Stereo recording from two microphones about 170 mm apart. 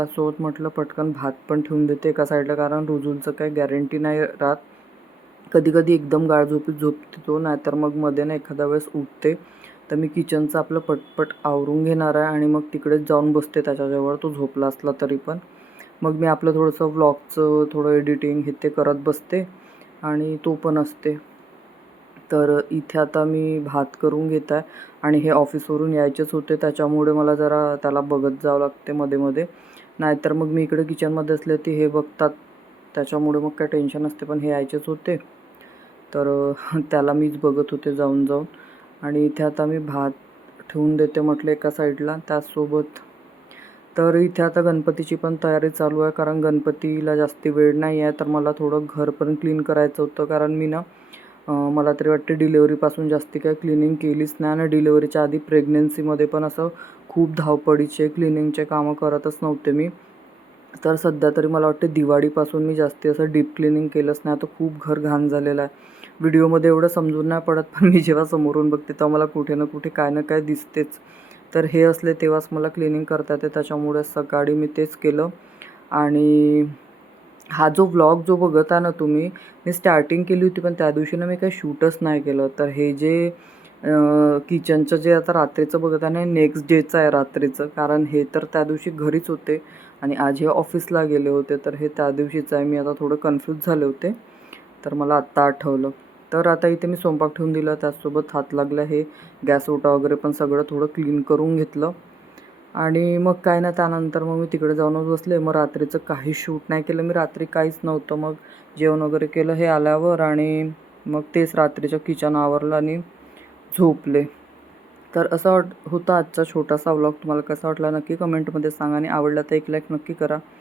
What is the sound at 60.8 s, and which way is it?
Speech, 15° right (ahead or behind).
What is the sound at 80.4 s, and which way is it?
Speech, 15° right (ahead or behind).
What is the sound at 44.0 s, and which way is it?
Speech, 15° right (ahead or behind).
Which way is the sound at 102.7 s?
20° right (ahead or behind).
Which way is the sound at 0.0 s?
15° right (ahead or behind).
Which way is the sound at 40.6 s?
15° right (ahead or behind).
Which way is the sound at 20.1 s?
15° right (ahead or behind).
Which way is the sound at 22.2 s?
15° right (ahead or behind).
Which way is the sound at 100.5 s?
15° right (ahead or behind).